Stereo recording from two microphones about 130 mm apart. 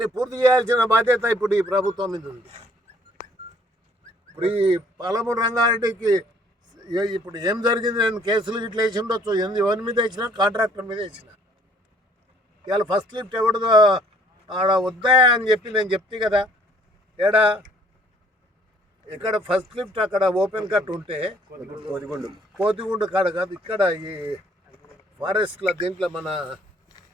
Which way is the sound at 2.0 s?
30° right (ahead or behind).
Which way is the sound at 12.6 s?
35° right (ahead or behind).